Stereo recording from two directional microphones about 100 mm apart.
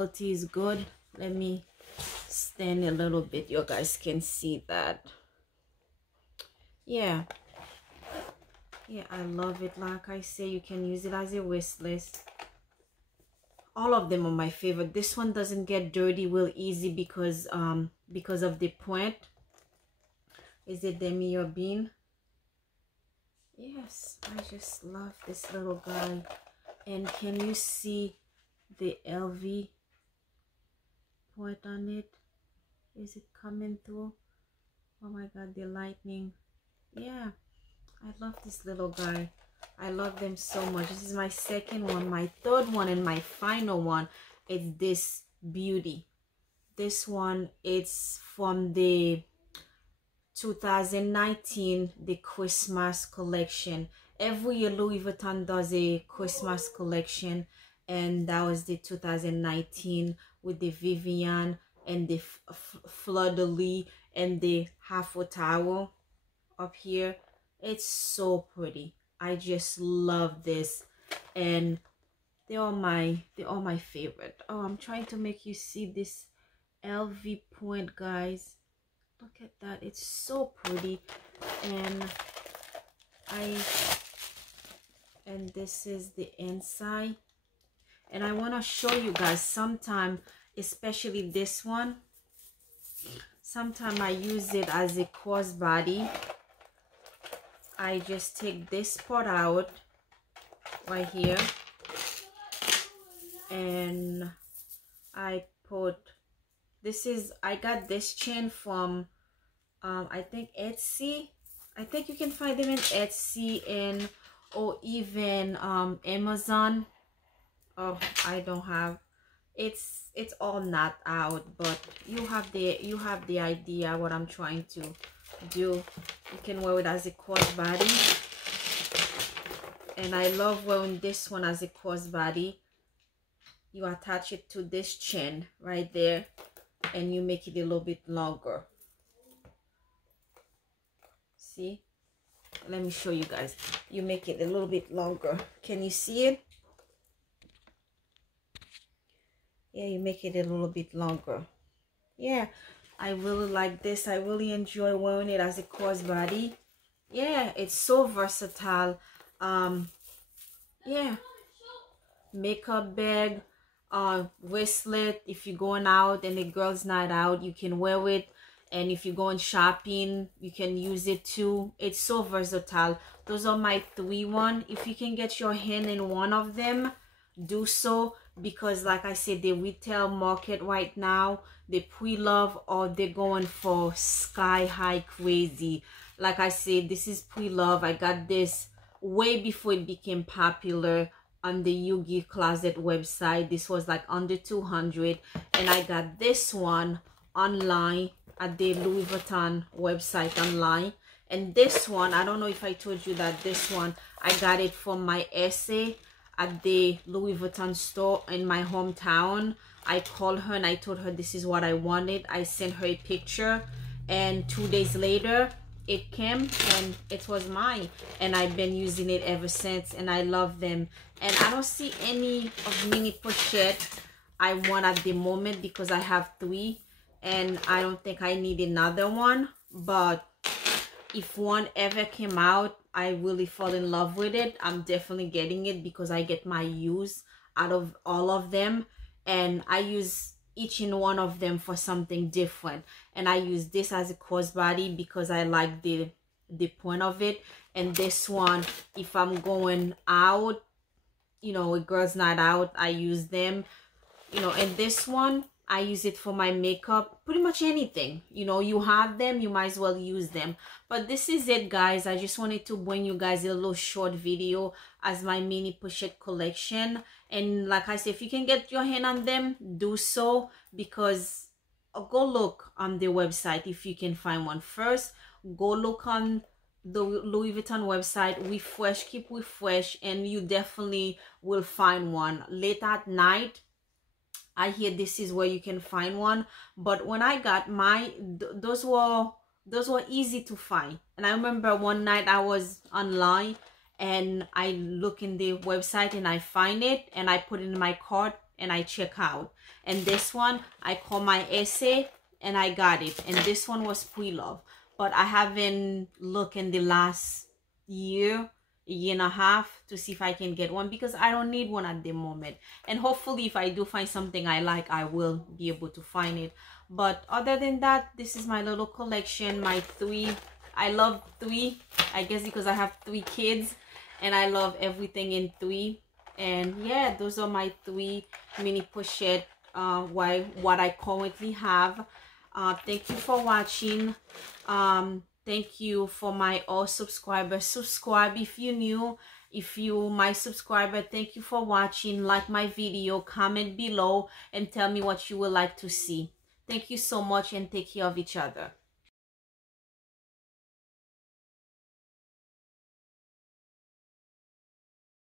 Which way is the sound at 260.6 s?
15° left (ahead or behind).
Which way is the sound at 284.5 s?
20° left (ahead or behind).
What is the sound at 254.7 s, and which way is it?
Speech, 15° left (ahead or behind).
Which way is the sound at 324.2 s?
20° left (ahead or behind).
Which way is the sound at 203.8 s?
15° left (ahead or behind).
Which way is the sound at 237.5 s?
20° left (ahead or behind).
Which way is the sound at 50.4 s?
30° left (ahead or behind).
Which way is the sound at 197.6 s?
5° left (ahead or behind).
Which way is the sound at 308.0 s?
15° left (ahead or behind).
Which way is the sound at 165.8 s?
15° left (ahead or behind).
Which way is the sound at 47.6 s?
30° left (ahead or behind).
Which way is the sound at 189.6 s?
10° left (ahead or behind).